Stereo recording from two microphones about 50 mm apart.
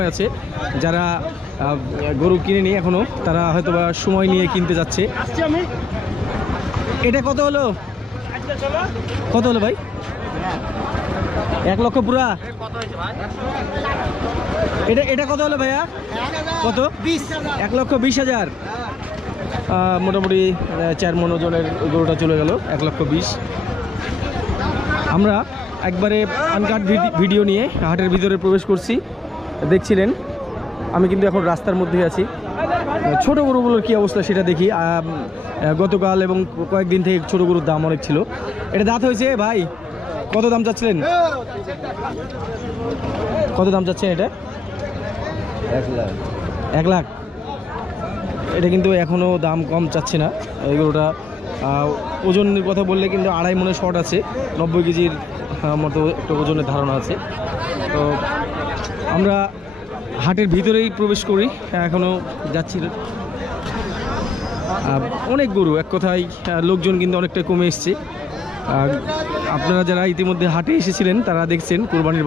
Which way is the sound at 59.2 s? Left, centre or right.
Right.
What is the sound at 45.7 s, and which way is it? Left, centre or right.
Speech, right.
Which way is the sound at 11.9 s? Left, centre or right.
Right.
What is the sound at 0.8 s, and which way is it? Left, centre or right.
Speech, right.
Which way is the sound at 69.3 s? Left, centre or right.
Centre.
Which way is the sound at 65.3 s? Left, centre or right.
Right.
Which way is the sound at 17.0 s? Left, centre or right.
Centre.